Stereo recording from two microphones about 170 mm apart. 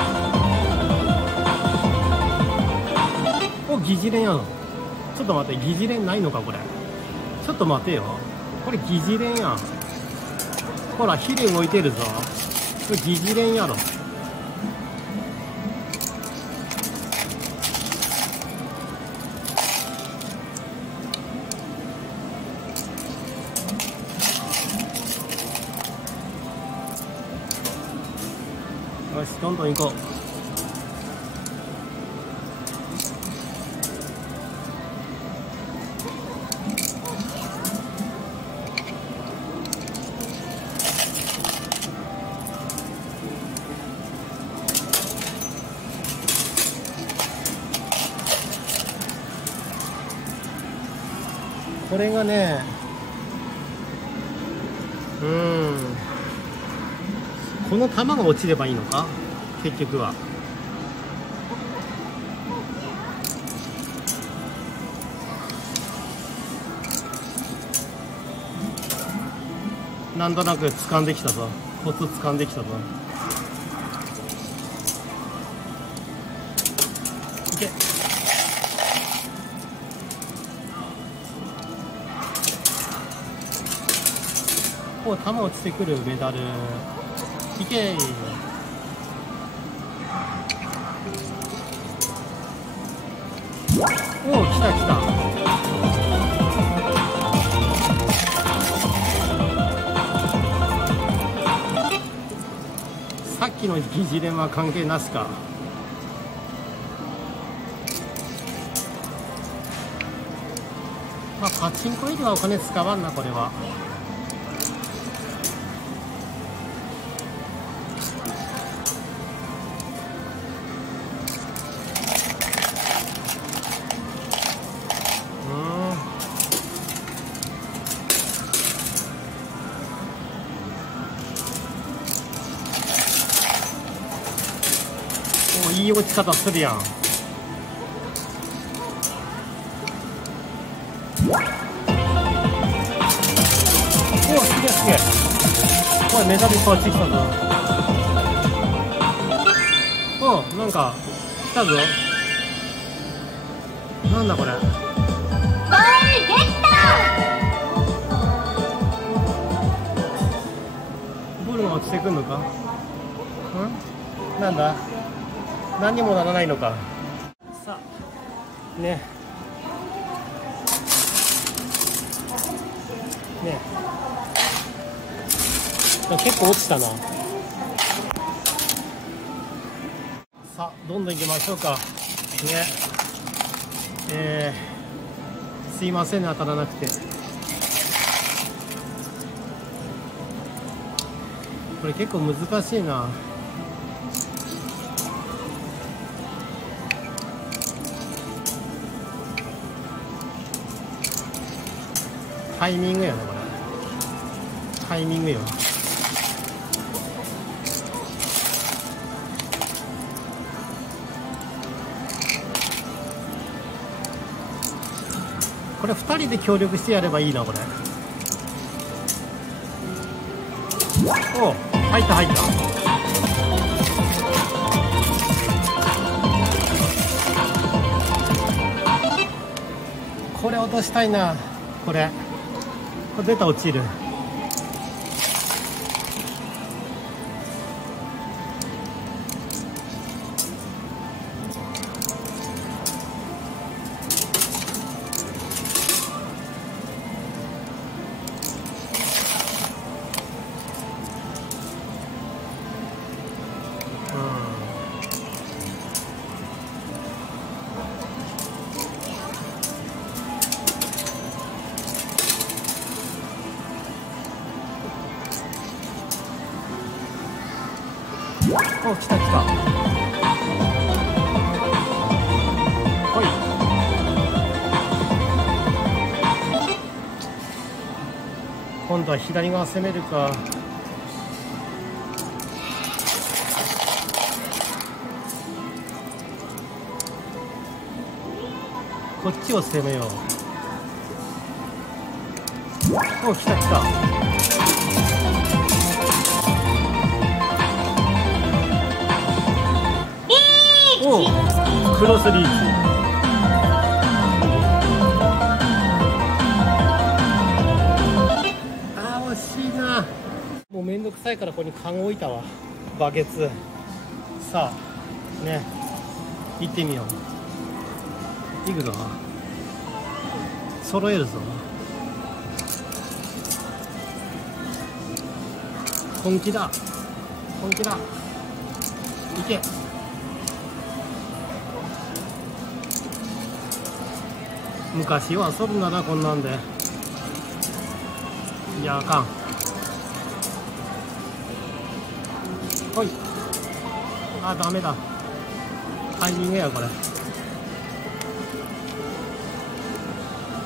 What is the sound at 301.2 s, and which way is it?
Speech, centre (ahead or behind).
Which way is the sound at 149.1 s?
40° right (ahead or behind).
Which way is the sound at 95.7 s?
10° right (ahead or behind).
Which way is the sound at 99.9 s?
Centre (ahead or behind).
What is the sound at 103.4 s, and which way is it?
Speech, 5° right (ahead or behind).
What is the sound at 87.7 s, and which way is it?
Speech, 5° right (ahead or behind).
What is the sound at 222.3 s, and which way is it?
Music, centre (ahead or behind).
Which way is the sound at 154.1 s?
5° right (ahead or behind).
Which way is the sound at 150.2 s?
5° right (ahead or behind).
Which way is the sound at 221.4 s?
15° right (ahead or behind).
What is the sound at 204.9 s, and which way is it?
Speech, 10° right (ahead or behind).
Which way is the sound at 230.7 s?
5° right (ahead or behind).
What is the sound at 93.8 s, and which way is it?
Speech, centre (ahead or behind).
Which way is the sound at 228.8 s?
35° left (ahead or behind).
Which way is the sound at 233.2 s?
15° right (ahead or behind).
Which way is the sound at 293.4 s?
5° right (ahead or behind).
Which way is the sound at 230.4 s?
15° right (ahead or behind).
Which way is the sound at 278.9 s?
10° right (ahead or behind).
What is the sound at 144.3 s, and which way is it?
Music, centre (ahead or behind).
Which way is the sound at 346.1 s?
10° right (ahead or behind).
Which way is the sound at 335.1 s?
10° right (ahead or behind).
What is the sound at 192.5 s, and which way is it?
Speech, 10° right (ahead or behind).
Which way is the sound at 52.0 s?
15° right (ahead or behind).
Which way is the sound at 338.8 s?
10° right (ahead or behind).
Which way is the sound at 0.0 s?
Centre (ahead or behind).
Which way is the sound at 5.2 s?
10° right (ahead or behind).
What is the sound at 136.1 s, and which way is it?
Speech, 5° right (ahead or behind).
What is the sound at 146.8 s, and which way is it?
Speech, 35° right (ahead or behind).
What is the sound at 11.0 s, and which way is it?
Speech, 10° right (ahead or behind).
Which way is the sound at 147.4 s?
35° right (ahead or behind).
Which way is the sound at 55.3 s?
5° right (ahead or behind).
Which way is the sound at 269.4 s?
Centre (ahead or behind).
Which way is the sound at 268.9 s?
15° right (ahead or behind).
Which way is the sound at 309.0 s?
10° right (ahead or behind).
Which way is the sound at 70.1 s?
5° right (ahead or behind).